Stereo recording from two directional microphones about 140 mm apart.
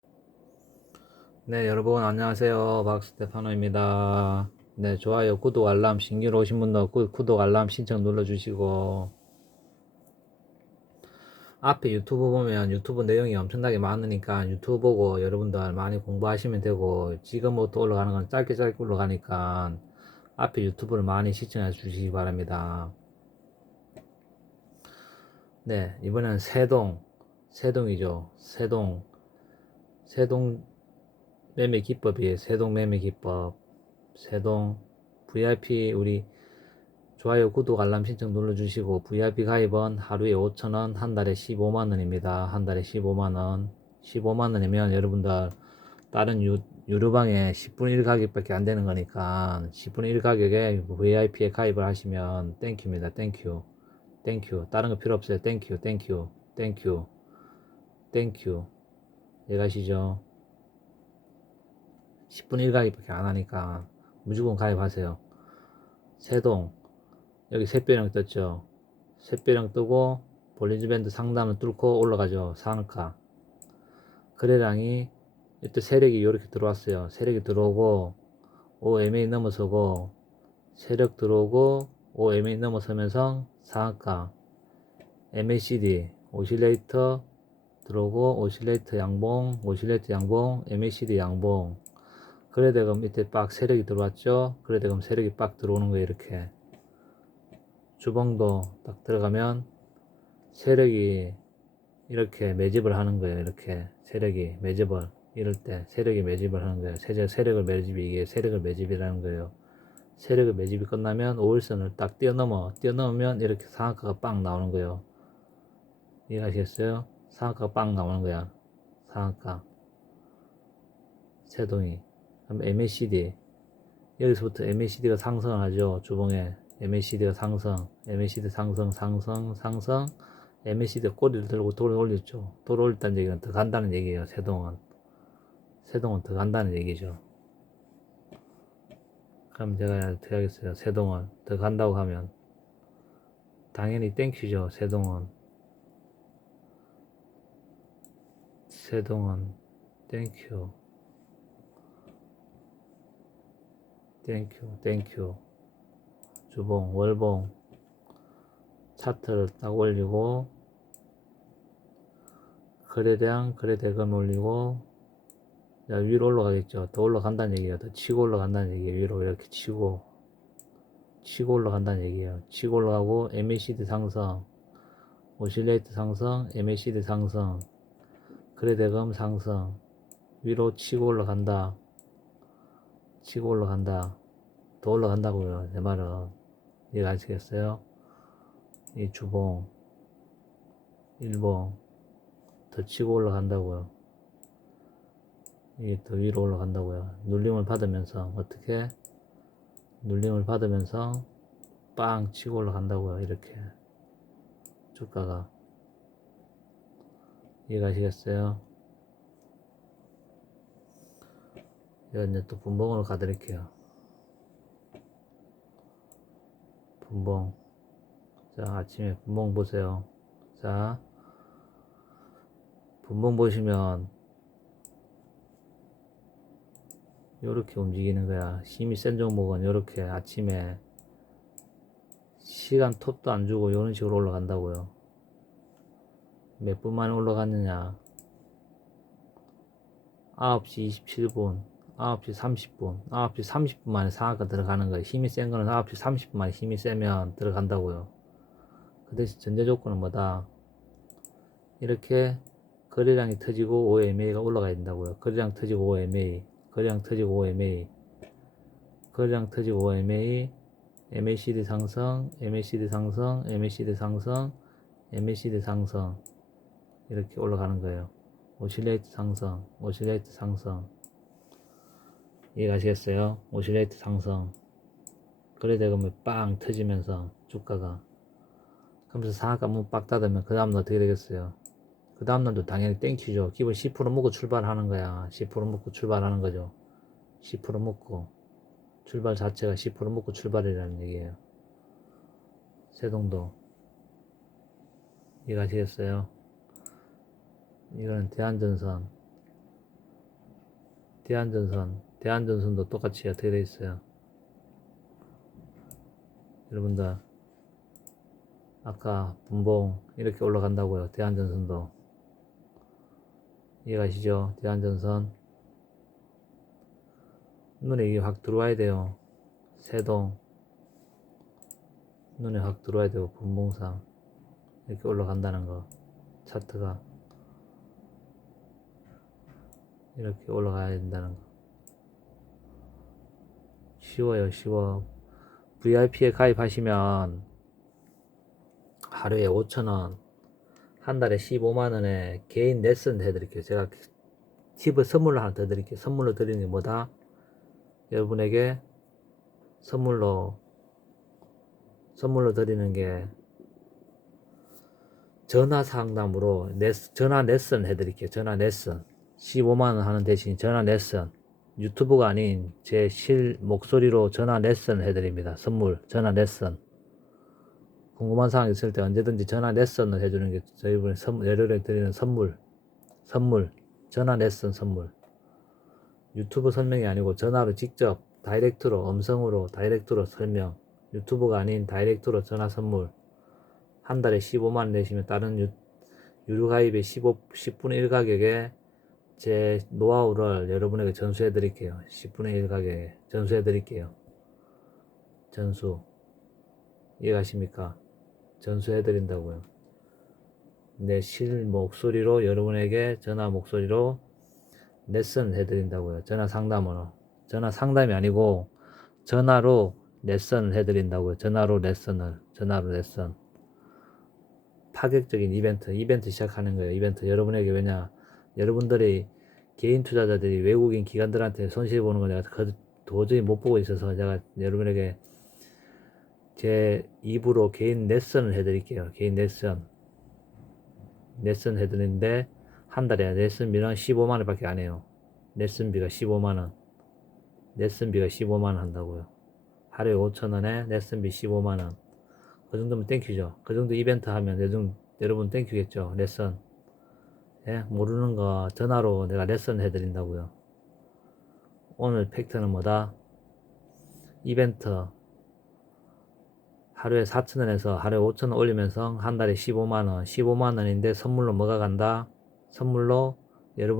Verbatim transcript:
네, 여러분 안녕하세요. 박스테파노입니다. 네, 좋아요, 구독, 알람, 신규로 오신 분들 구독, 알람 신청 눌러주시고, 앞에 유튜브 보면 유튜브 내용이 엄청나게 많으니까 유튜브 보고 여러분들 많이 공부하시면 되고, 지금부터 올라가는 건 짧게 짧게 올라가니까 앞에 유튜브를 많이 시청해 주시기 바랍니다. 네, 이번엔 세동, 세동이죠. 세동, 세동 매매 기법이에요. 세동 매매 기법. 세동 브이아이피 우리 좋아요, 구독, 알람 신청 눌러주시고, 브이아이피 가입은 하루에 오천 원, 한 달에 십오만 원입니다. 한 달에 십오만 원. 십오만 원이면 여러분들 다른 유, 유료방에 십분의 일 가격밖에 안 되는 거니까 십분의 일 가격에 브이아이피에 가입을 하시면 땡큐입니다. 땡큐. 땡큐. 다른 거 필요 없어요. 땡큐. 땡큐. 땡큐. 땡큐. 이해가시죠? 십분의 일 가격밖에 안 하니까 무조건 가입하세요. 세동 여기 샛별형 떴죠. 샛별형 뜨고 볼린저 밴드 상단을 뚫고 올라가죠. 상한가 거래량이 이때 세력이 이렇게 들어왔어요. 세력이 들어오고 오엠에이 넘어서고, 세력 들어오고 오엠에이 넘어서면서 상한가 엠에이씨디 오실레이터 들어오고, 오실레이터 양봉, 오실레이터 양봉, 엠에이씨디 양봉. 그래대금 밑에 빡 세력이 들어왔죠. 그래대금 세력이 빡 들어오는 거예요. 이렇게 주봉도 딱 들어가면 세력이 이렇게 매집을 하는 거예요. 이렇게 세력이 매집을, 이럴 때 세력이 매집을 하는 거예요. 세력, 세력을 매집이, 이게 세력을 매집이라는 거예요. 세력을 매집이 끝나면 오일선을 딱 뛰어넘어 뛰어넘으면 이렇게 상한가가 빵 나오는 거예요. 이해하시겠어요? 상한가가 빵 나오는 거야. 상한가 세동이. 엠에이씨디 여기서부터 엠에이씨디가 상승하죠. 주봉에 엠에이씨디가 상승, 엠에이씨디 상승, 상승, 상승. 엠에이씨디가 꼬리를 들고 돌을 올렸죠. 돌을 올렸다는 얘기는 더 간다는 얘기예요. 세동은 세동은 더 간다는 얘기죠. 그럼 제가 어떻게 하겠어요? 세동은 더 간다고 하면 당연히 땡큐죠. 세동은 세동은 땡큐. 땡큐, 땡큐. 주봉, 월봉 차트를 딱 올리고, 거래량, 거래대금 올리고, 자, 위로 올라가겠죠. 더 올라간다는 얘기예요. 더 치고 올라간다는 얘기예요. 위로 이렇게 치고 치고 올라간다는 얘기예요. 치고 올라가고 엠에이씨디 상승, 오실레이터 상승, 엠에이씨디 상승, 거래대금 상승, 위로 치고 올라간다. 치고 올라간다. 더 올라간다고요. 내 말은 이해하시겠어요? 이 주봉, 일봉 더 치고 올라간다고요. 이게 더 위로 올라간다고요. 눌림을 받으면서 어떻게? 눌림을 받으면서 빵 치고 올라간다고요. 이렇게 주가가. 이해가시겠어요? 이거 이제 또 분봉으로 가드릴게요. 분봉. 자, 아침에 분봉 보세요. 자, 분봉 보시면 요렇게 움직이는 거야. 힘이 센 종목은 요렇게 아침에 시간 톱도 안 주고 요런 식으로 올라간다고요. 몇 분 만에 올라갔느냐. 아홉 시 이십칠 분, 아홉 시 삼십 분, 아홉 시 삼십 분 만에 상한가 들어가는 거예요. 힘이 센 거는 아홉 시 삼십 분 만에 힘이 세면 들어간다고요. 그 대신 전제 조건은 뭐다? 이렇게 거래량이 터지고 오 엠에이가 올라가야 된다고요. 거래량 터지고 오 엠에이, 거래량 터지고 오 엠에이, 거래량 터지고 오 엠에이, 엠에이시디 상승, 엠에이시디 상승, 엠에이시디 상승, 엠에이시디 상승, 이렇게 올라가는 거예요. 오실레이트 상승, 오실레이트 상승. 이해가시겠어요? 오실레이트 상승. 거래대금이 빵 터지면서 주가가. 그러면서 상한가 문 빡 닫으면 그 다음날 어떻게 되겠어요? 그 다음날도 당연히 땡큐죠. 기본 십 퍼센트 먹고 출발하는 거야. 십 퍼센트 먹고 출발하는 거죠. 십 퍼센트 먹고. 출발 자체가 십 퍼센트 먹고 출발이라는 얘기예요. 세동도. 이해가시겠어요? 이거는 대한전선. 대한전선. 대한전선도 똑같이 어떻게 되어 있어요? 여러분들, 아까 분봉 이렇게 올라간다고요. 대한전선도. 이해가시죠? 대한전선. 눈에 이게 확 들어와야 돼요. 세동. 눈에 확 들어와야 되고, 분봉상. 이렇게 올라간다는 거. 차트가. 이렇게 올라가야 된다는 거. 쉬워요, 쉬워. 브이아이피에 가입하시면 하루에 오천 원, 한 달에 십오만 원에 개인 레슨 해드릴게요. 제가 팁을 선물로 하나 더 드릴게요. 선물로 드리는 게 뭐다? 여러분에게 선물로, 선물로 드리는 게 전화 상담으로 레스, 전화 레슨 해드릴게요. 전화 레슨. 십오만 원 하는 대신 전화 레슨. 유튜브가 아닌 제 실 목소리로 전화 레슨 해드립니다. 선물, 전화 레슨. 궁금한 사항 있을 때 언제든지 전화 레슨을 해주는 게 저희분이 여러분에 드리는 선물. 선물, 전화 레슨 선물. 유튜브 설명이 아니고 전화로 직접 다이렉트로, 음성으로 다이렉트로 설명. 유튜브가 아닌 다이렉트로 전화 선물. 한 달에 십오만 원 내시면 다른 유, 유료 가입의 십오, 십분의 일 가격에 제 노하우를 여러분에게 전수해 드릴게요. 십분의 일 가격에 전수해 드릴게요. 전수. 이해가십니까? 전수해 드린다고요. 내 실 목소리로 여러분에게 전화 목소리로 레슨 해 드린다고요. 전화 상담으로. 전화 상담이 아니고 전화로 레슨을 해 드린다고요. 전화로 레슨을. 전화로 레슨. 파격적인 이벤트. 이벤트 시작하는 거예요. 이벤트. 여러분에게 왜냐? 여러분들이 개인 투자자들이 외국인 기관들한테 손실 보는 거 내가 도저히 못 보고 있어서 제가 여러분에게 제 입으로 개인 레슨을 해드릴게요. 개인 레슨. 레슨 해드리는데 한 달에 레슨비는 십오만 원 밖에 안 해요. 레슨비가 십오만 원. 레슨비가 십오만 원 한다고요. 하루에 오천 원에 레슨비 십오만 원. 그 정도면 땡큐죠. 그 정도 이벤트 하면 요즘 여러분 땡큐겠죠. 레슨. 예, 모르는 거 전화로 내가 레슨 해드린다고요. 오늘 팩트는 뭐다? 이벤트. 하루에 사천 원에서 하루에 오천 원 올리면서 한 달에 십오만 원. 십오만 원인데 선물로 뭐가 간다? 선물로 여러분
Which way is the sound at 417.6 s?
25° right (ahead or behind).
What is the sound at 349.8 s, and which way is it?
Speech, 25° right (ahead or behind).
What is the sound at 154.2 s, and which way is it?
Speech, 20° right (ahead or behind).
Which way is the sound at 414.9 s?
20° right (ahead or behind).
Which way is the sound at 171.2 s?
30° right (ahead or behind).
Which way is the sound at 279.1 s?
25° right (ahead or behind).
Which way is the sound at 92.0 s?
25° right (ahead or behind).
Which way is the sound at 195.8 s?
30° right (ahead or behind).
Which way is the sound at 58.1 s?
30° right (ahead or behind).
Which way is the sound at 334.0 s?
20° right (ahead or behind).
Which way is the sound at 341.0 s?
10° right (ahead or behind).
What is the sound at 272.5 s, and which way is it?
Speech, 60° right (ahead or behind).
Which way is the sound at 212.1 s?
25° right (ahead or behind).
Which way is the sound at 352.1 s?
20° right (ahead or behind).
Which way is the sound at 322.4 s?
25° right (ahead or behind).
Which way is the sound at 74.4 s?
30° right (ahead or behind).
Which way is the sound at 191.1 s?
20° right (ahead or behind).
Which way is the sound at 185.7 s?
25° right (ahead or behind).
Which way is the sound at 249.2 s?
30° right (ahead or behind).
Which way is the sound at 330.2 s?
25° right (ahead or behind).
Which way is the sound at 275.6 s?
45° right (ahead or behind).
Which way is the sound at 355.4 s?
25° right (ahead or behind).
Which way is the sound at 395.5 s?
20° right (ahead or behind).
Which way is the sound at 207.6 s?
30° right (ahead or behind).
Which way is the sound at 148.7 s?
5° right (ahead or behind).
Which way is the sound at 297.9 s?
25° right (ahead or behind).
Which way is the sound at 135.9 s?
30° right (ahead or behind).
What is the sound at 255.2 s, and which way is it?
Speech, 25° right (ahead or behind).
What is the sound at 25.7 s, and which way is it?
Speech, 25° right (ahead or behind).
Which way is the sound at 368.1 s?
25° right (ahead or behind).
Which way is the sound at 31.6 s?
30° right (ahead or behind).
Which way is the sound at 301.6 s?
10° right (ahead or behind).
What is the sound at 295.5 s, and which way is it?
Speech, 15° right (ahead or behind).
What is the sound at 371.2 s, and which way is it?
Speech, 25° right (ahead or behind).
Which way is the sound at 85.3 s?
25° right (ahead or behind).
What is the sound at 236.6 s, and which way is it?
Speech, 30° right (ahead or behind).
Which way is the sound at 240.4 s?
25° right (ahead or behind).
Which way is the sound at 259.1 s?
25° right (ahead or behind).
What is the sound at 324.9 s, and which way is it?
Speech, 25° right (ahead or behind).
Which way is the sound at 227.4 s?
25° right (ahead or behind).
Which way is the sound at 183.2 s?
30° right (ahead or behind).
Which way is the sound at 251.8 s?
30° right (ahead or behind).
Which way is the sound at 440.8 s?
15° right (ahead or behind).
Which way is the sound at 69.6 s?
30° right (ahead or behind).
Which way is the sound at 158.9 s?
30° right (ahead or behind).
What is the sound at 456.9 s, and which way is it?
Speech, 15° right (ahead or behind).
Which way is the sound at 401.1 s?
25° right (ahead or behind).